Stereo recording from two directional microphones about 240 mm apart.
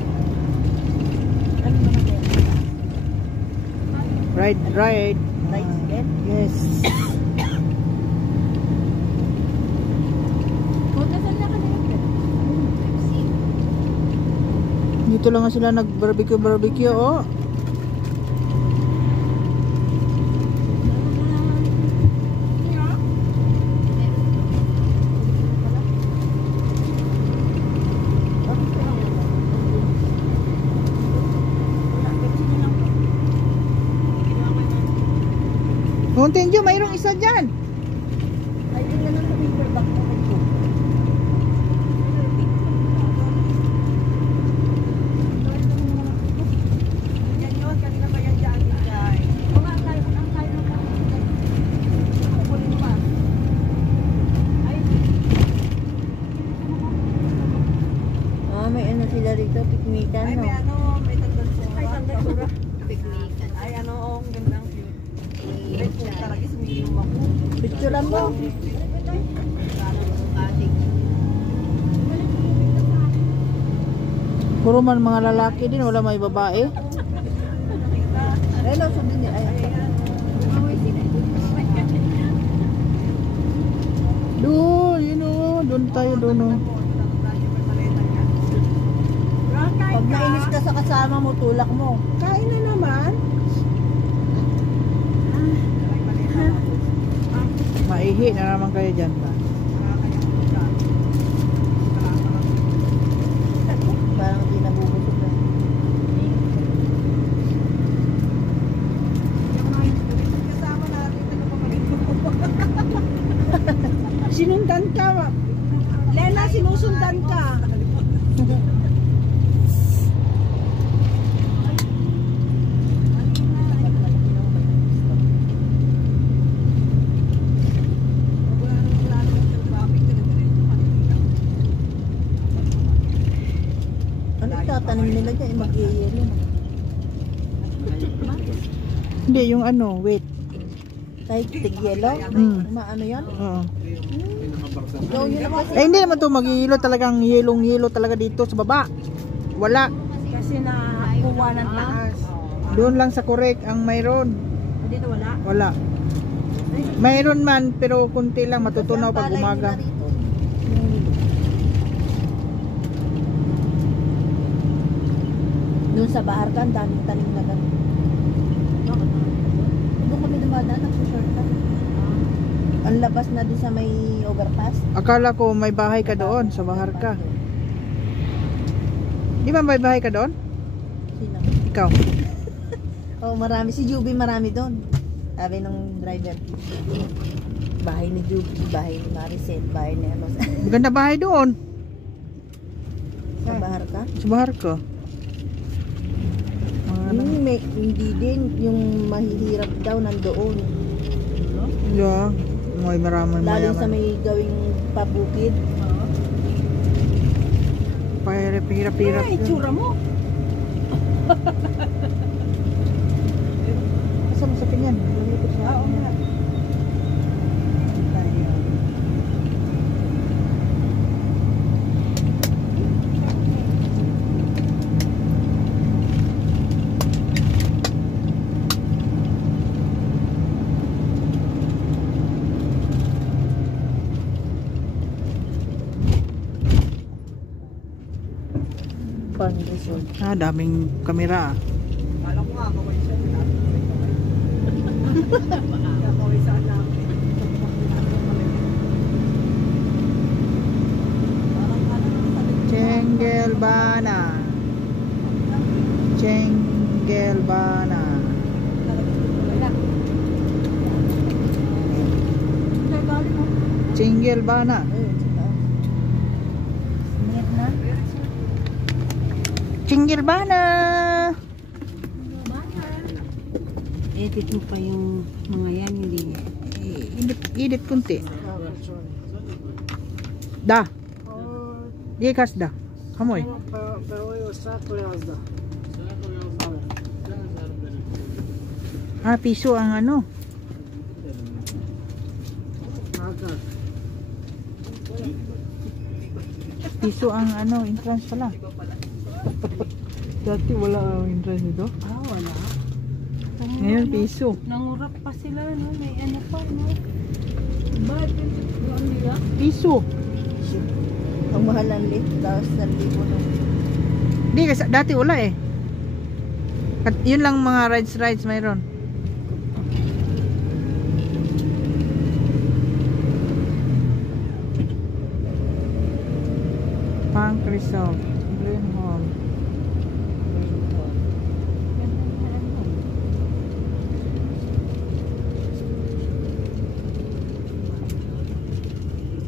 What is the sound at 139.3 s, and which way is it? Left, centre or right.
Speech, centre.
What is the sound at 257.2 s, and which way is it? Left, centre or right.
Speech, centre.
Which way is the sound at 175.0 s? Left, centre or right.
Centre.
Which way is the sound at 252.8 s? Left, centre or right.
Centre.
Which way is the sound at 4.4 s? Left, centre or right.
Centre.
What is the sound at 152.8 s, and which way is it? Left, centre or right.
Speech, centre.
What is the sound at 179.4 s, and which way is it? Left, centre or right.
Speech, centre.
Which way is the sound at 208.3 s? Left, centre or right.
Centre.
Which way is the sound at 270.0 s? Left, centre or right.
Centre.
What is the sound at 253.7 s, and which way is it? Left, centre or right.
Speech, centre.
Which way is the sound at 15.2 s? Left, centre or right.
Centre.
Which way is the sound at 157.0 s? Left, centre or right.
Centre.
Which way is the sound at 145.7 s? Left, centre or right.
Centre.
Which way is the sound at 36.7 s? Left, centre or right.
Centre.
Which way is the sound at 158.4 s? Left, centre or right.
Centre.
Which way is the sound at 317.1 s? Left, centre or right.
Centre.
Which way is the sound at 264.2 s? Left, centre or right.
Centre.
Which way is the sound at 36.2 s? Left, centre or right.
Centre.